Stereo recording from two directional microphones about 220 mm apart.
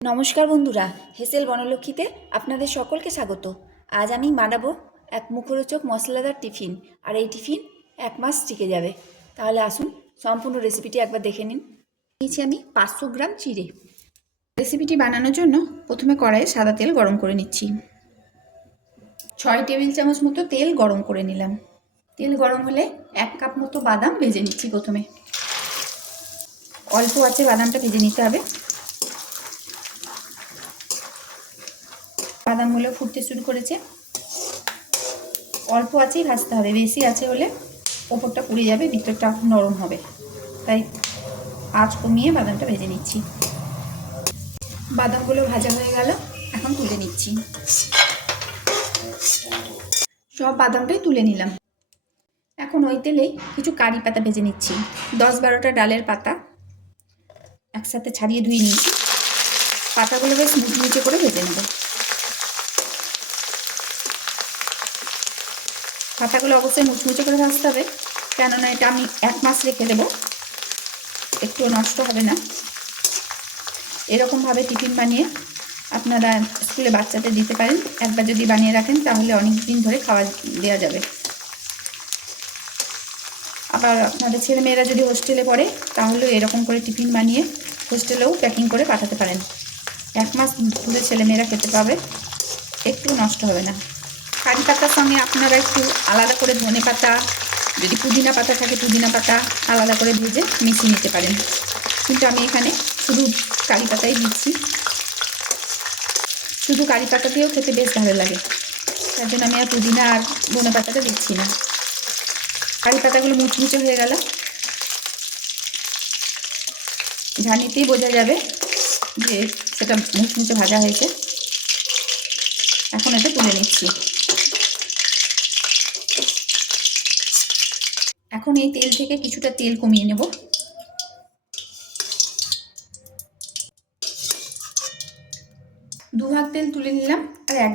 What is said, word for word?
नमस्कार बंधुरा हेसेल बनलक्ष्मीते आपनादेर सकलके स्वागत। आज आमी बानाबो एक मुखरोचक मशलादार टिफिन और ये टिफिन एक मास टिके जाबे। ताहले आसुन सम्पूर्ण रेसिपिटी एकबार देखे निन। निয়েছি आमी पाँचशो ग्राम चिड़े। रेसिपिटी बानानोर जोन्नो प्रथमे कड़ाइये सादा तेल गरम करे निচ্ছি। छय टेबिल चामच मतो तेल गरम करे निलाम। तेल गरम होले एक कप मतो बादाम भेजे निচ্ছি। प्रथमे अल्प आंचे बादामटा भेजे निते होबे। बादामगुलो फुटते शुरू करेছে। अल्प आंचेই भाजते হবে, बेशी आंचे होले ओपरटा पुড়ে যাবে, ভিতরটা নরম হবে, তাই আঁচ কমিয়ে বাদামটা ভেজে নিচ্ছি। বাদামগুলো ভাজা হয়ে গেল, এখন তুলে নিচ্ছি। সব বাদামটাই তুলে নিলাম। এখন ওই তেলেই কিছু কারি পাতা ভেজে নিচ্ছি। দশ বারোটা ডালের পাতা একসাথে ছাড়িয়ে ধুয়ে নিচ্ছি। পাতাগুলো বেশ মুচমুচে করে ভেজে নেব। পাতাগুলো অবশ্যই মুচমুচে করে ভাজতে হবে, কেননা এটা আমি এক মাস রেখে দেবো, একটু নষ্ট হবে না। এরকমভাবে টিফিন বানিয়ে আপনারা স্কুলে বাচ্চাদের দিতে পারেন। একবার যদি বানিয়ে রাখেন তাহলে অনেক দিন ধরে খাওয়া দেওয়া যাবে। আবার আপনাদের ছেলেমেয়েরা যদি হোস্টেলে পড়ে তাহলেও এরকম করে টিফিন বানিয়ে হোস্টেলেও প্যাকিং করে পাঠাতে পারেন। এক মাস ধরে ছেলেমেয়েরা খেতে পাবে, একটু নষ্ট হবে না। কারি পাতার সঙ্গে আপনারা একটু আলাদা করে ধনে পাতা, যদি পুদিনা পাতা থাকে পুদিনা পাতা আলাদা করে ভেজে মিশিয়ে নিতে পারেন, কিন্তু আমি এখানে শুধু কারি পাতাই দিচ্ছি। শুধু কারি পাতা দিয়েও খেতে বেশ ভালো লাগে, তার জন্য আমি আর পুদিনা আর ধনে পাতাটা দিচ্ছি না। কারি পাতাগুলো মুচমুচে হয়ে গেল, ঝানিতেই বোঝা যাবে যে সেটা মুচমুচে ভাজা হয়েছে। এখন এটা তুলে নিচ্ছি। এখন এই তেল থেকে কিছুটা তেল কমিয়ে নেব। দু ভাগ তেল তুলে নিলাম আর এক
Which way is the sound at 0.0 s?
30° right (ahead or behind).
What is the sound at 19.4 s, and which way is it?
A woman's voice, 45° right (ahead or behind).